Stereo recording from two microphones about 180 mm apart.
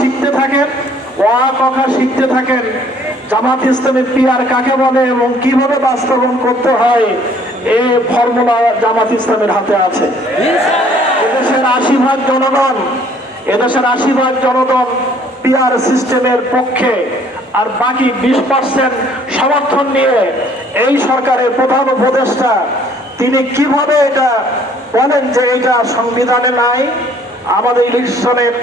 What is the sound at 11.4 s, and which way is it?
A man's voice, 25° left (ahead or behind).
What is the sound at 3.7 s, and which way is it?
A man's voice, 25° left (ahead or behind).